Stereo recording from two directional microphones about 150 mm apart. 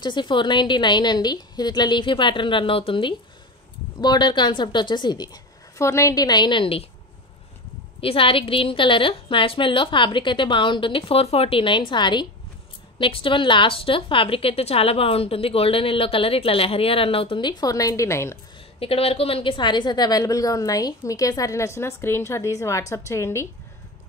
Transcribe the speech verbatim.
వచ్చేసి four ninety nine అండి. ఇది ఇట్లా లీఫీ ప్యాటర్న్ రన్ అవుతుంది. బోర్డర్ కాన్సెప్ట్ వచ్చేసి ఇది ఫోర్ నైంటీ నైన్ అండి. ఈ sorry green colour marshmallow fabric అయితే బాగుంటుంది. Four forty nine sorry. Next one last fabric అయితే చాలా బాగుంటుంది. గోల్డెన్ ఎల్లో కలర్ ఇట్లా లెహరియా రన్ అవుతుంది. Four ninety nine. ఇక్కడ వరకు మనకి సారీస్ అయితే అవైలబుల్గా ఉన్నాయి. మీకే సారీ నచ్చినా స్క్రీన్ షాట్ తీసి వాట్సాప్ చేయండి.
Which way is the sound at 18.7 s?
40° left (ahead or behind).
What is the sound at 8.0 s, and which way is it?
A woman's voice, 35° left (ahead or behind).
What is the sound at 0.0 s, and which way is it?
A woman's voice, 30° left (ahead or behind).